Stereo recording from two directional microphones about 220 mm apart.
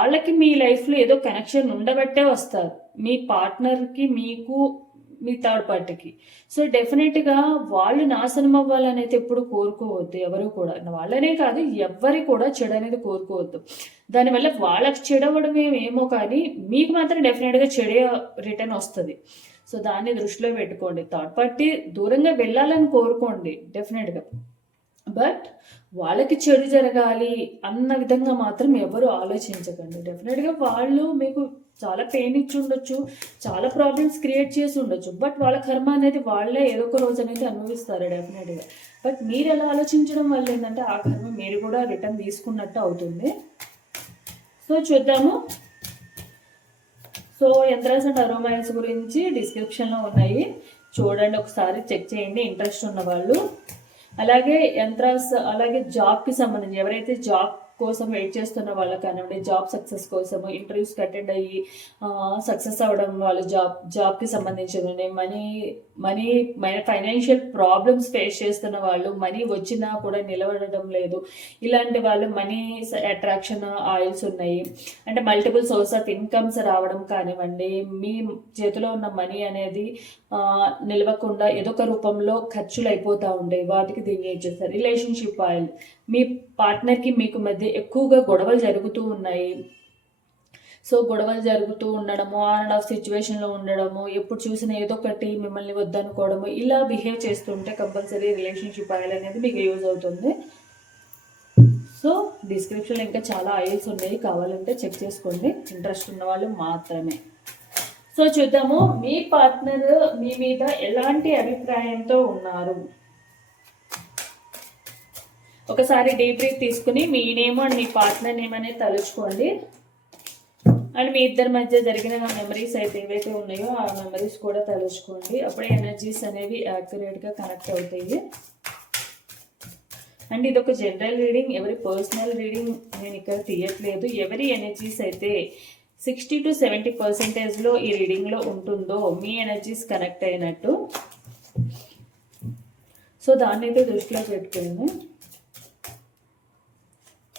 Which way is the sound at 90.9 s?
35° right (ahead or behind).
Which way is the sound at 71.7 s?
35° right (ahead or behind).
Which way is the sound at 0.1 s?
30° right (ahead or behind).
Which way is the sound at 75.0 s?
30° right (ahead or behind).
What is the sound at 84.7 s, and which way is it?
Speech, 30° right (ahead or behind).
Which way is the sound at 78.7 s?
30° right (ahead or behind).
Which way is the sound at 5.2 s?
30° right (ahead or behind).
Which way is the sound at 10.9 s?
30° right (ahead or behind).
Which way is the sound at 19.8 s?
30° right (ahead or behind).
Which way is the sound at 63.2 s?
30° right (ahead or behind).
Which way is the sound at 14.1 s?
30° right (ahead or behind).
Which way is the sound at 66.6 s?
30° right (ahead or behind).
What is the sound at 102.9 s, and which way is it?
Speech, 35° right (ahead or behind).